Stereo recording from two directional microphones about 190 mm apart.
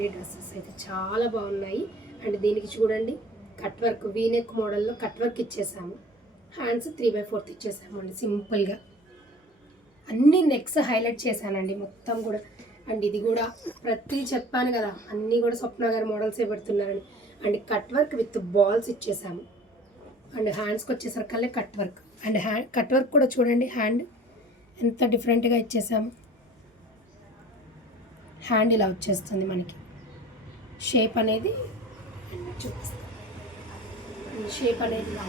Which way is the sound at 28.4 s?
65° left (ahead or behind).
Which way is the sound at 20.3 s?
25° left (ahead or behind).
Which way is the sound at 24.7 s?
70° left (ahead or behind).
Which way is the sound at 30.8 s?
70° left (ahead or behind).